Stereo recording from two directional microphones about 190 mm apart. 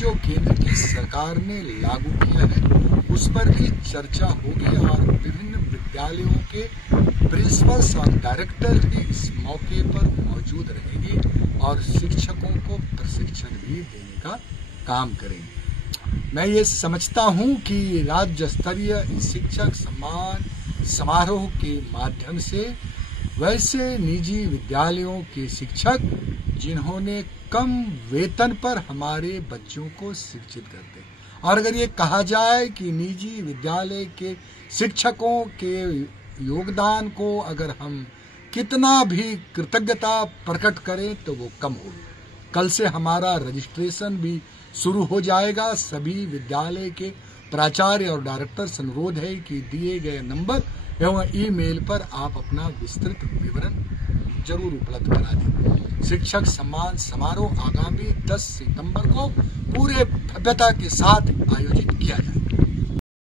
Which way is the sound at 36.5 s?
5° left (ahead or behind).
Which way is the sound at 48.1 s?
5° left (ahead or behind).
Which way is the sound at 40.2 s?
5° left (ahead or behind).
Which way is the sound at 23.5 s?
25° left (ahead or behind).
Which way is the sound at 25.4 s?
25° left (ahead or behind).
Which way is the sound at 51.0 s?
30° left (ahead or behind).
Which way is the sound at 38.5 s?
30° left (ahead or behind).